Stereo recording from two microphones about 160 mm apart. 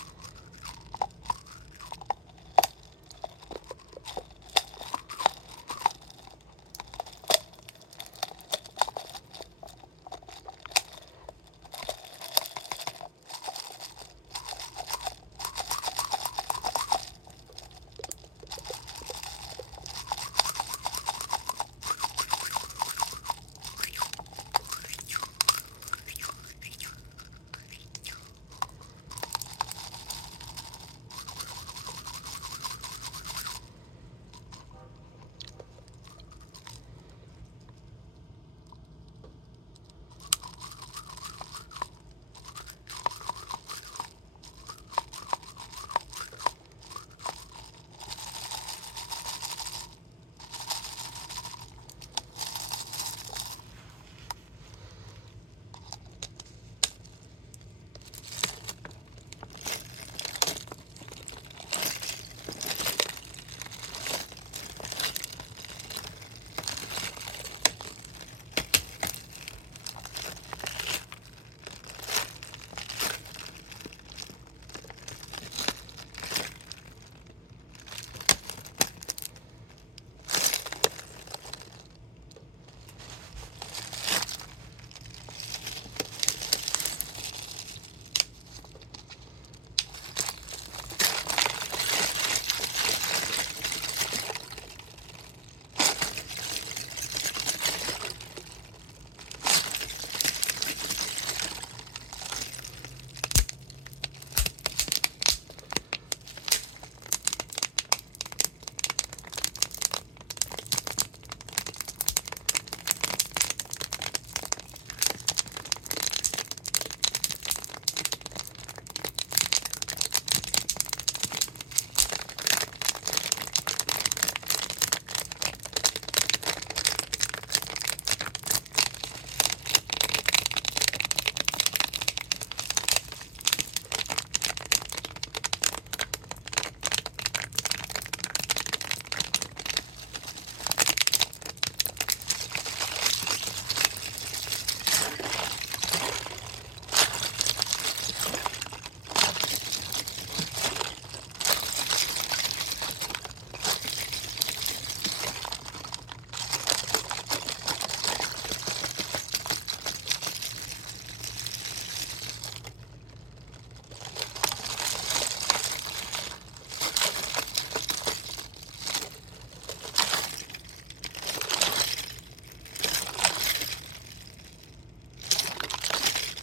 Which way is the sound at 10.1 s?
50° left (ahead or behind).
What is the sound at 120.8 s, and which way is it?
Crumpling, 30° left (ahead or behind).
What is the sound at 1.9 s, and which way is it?
Biting, 60° left (ahead or behind).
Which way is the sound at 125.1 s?
30° left (ahead or behind).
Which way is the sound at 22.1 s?
50° left (ahead or behind).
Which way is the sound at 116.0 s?
35° left (ahead or behind).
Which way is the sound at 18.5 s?
55° left (ahead or behind).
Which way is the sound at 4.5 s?
45° left (ahead or behind).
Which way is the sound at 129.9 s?
35° left (ahead or behind).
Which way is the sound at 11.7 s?
60° left (ahead or behind).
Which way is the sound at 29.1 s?
55° left (ahead or behind).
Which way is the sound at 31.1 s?
50° left (ahead or behind).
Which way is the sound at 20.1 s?
50° left (ahead or behind).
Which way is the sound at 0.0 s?
45° left (ahead or behind).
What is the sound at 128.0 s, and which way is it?
Crumpling, 25° left (ahead or behind).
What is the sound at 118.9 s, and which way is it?
Crumpling, 35° left (ahead or behind).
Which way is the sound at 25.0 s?
50° left (ahead or behind).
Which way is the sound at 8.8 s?
55° left (ahead or behind).